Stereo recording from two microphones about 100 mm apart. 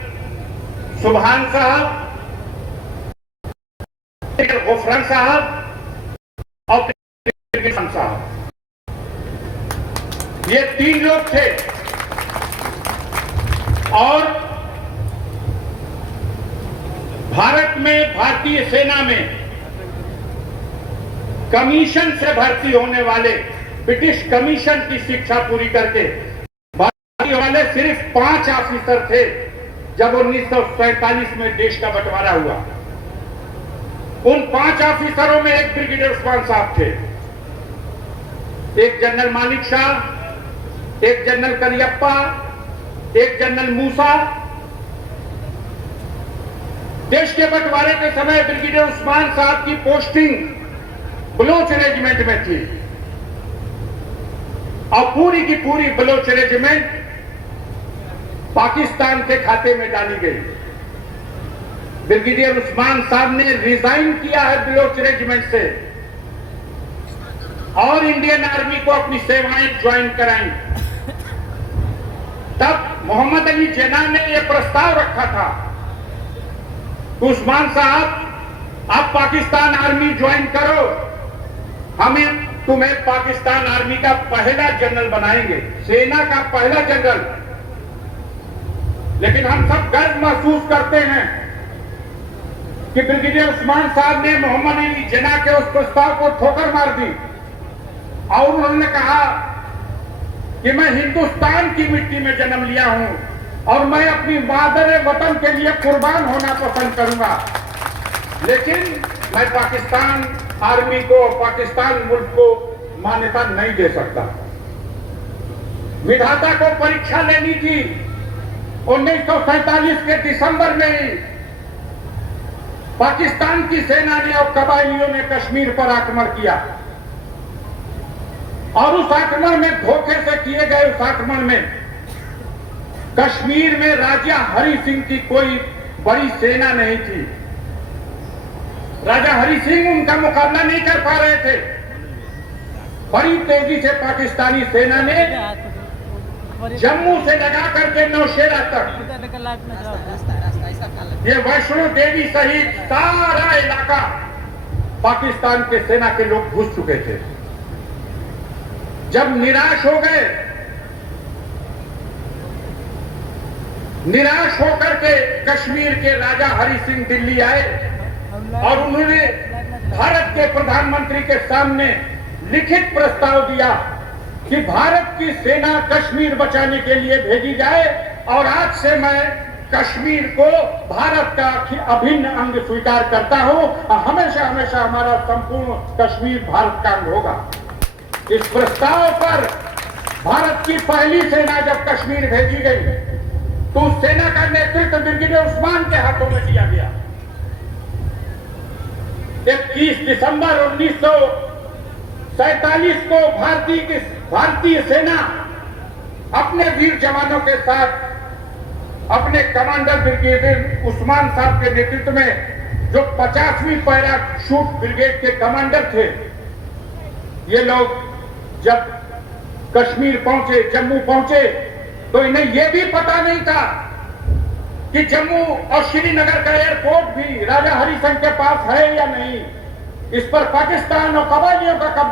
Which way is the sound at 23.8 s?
45° right (ahead or behind).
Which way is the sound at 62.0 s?
50° right (ahead or behind).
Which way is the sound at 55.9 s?
45° right (ahead or behind).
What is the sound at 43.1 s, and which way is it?
A man's voice, 45° right (ahead or behind).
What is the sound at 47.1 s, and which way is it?
A man's voice, 45° right (ahead or behind).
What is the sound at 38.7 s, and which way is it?
A man's voice, 45° right (ahead or behind).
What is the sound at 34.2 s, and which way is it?
A man's voice, 45° right (ahead or behind).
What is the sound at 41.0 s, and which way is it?
A man's voice, 45° right (ahead or behind).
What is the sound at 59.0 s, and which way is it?
A man's voice, 50° right (ahead or behind).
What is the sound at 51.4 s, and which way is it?
A man's voice, 45° right (ahead or behind).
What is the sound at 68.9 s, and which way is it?
A man's voice, 50° right (ahead or behind).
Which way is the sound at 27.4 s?
45° right (ahead or behind).